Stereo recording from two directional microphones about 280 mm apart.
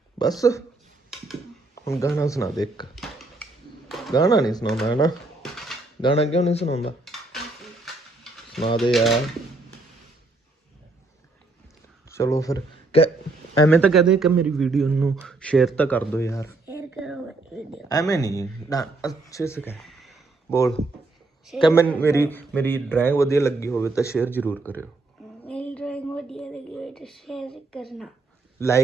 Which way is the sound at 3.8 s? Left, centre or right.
Centre.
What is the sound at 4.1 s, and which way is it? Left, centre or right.
Speech, centre.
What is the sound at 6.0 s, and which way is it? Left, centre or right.
Speech, centre.